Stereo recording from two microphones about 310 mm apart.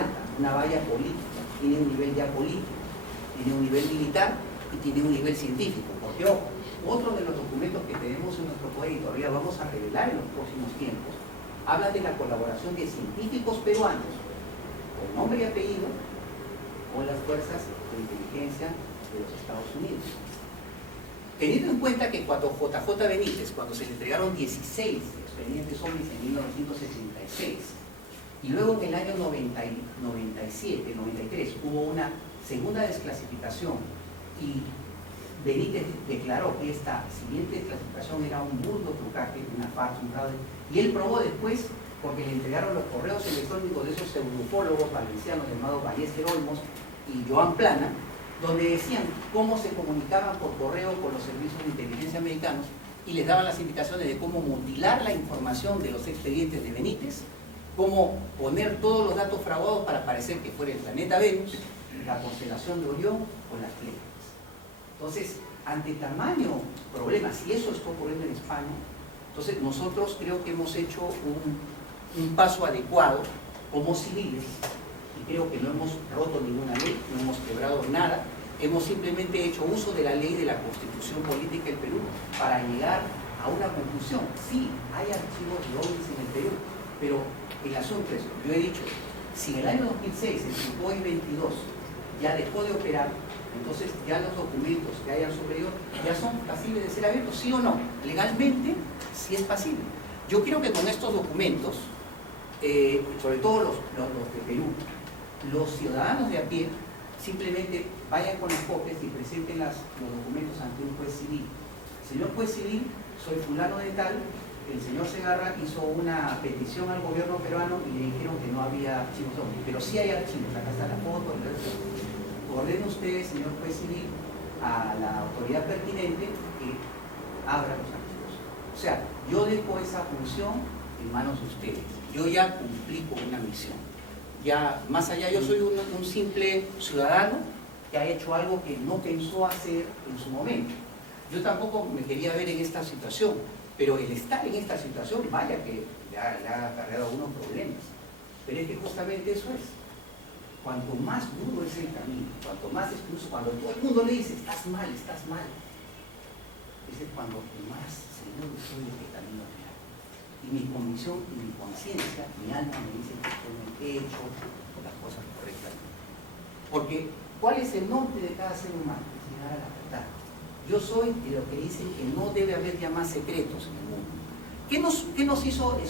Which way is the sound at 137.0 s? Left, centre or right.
Centre.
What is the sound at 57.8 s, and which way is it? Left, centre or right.
Speech, left.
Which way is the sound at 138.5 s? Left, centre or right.
Left.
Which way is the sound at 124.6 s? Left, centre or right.
Centre.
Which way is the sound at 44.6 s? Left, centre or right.
Centre.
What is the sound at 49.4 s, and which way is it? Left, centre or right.
Speech, left.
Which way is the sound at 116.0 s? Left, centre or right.
Centre.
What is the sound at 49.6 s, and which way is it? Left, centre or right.
Speech, centre.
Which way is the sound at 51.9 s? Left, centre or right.
Centre.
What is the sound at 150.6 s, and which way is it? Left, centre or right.
Speech, centre.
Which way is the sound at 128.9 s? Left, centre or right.
Centre.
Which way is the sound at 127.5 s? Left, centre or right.
Centre.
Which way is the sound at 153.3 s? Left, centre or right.
Centre.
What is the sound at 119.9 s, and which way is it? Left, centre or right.
Speech, centre.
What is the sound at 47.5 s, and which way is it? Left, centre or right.
Speech, centre.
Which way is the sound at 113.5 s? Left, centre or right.
Centre.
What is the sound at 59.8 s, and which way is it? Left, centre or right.
Speech, centre.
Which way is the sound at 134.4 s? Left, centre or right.
Centre.